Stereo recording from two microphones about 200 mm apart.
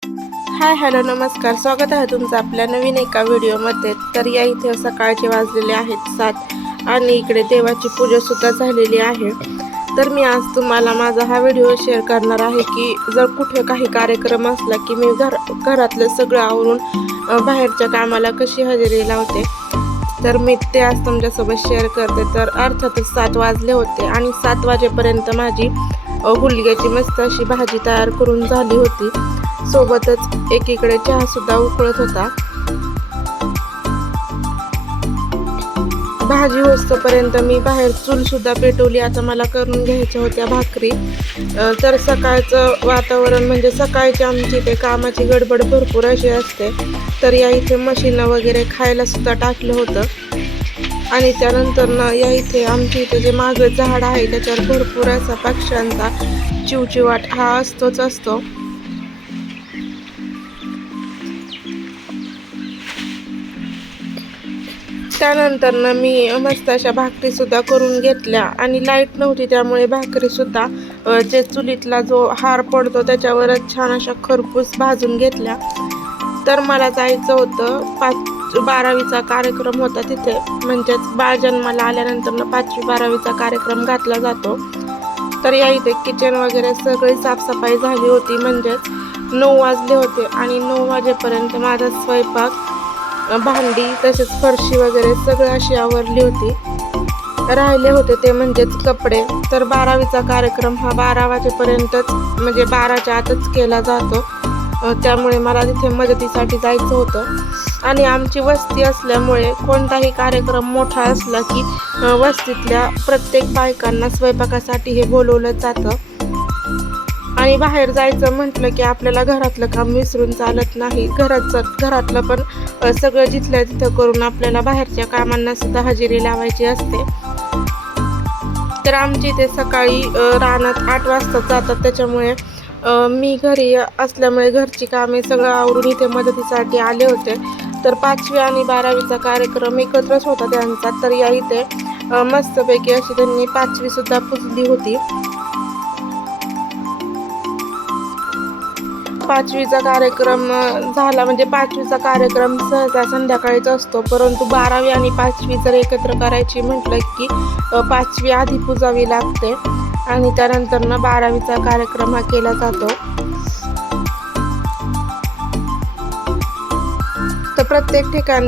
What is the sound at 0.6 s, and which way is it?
Speech, 5° right (ahead or behind).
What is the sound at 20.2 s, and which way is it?
Music, 5° right (ahead or behind).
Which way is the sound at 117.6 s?
5° right (ahead or behind).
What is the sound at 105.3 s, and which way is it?
Music, 5° right (ahead or behind).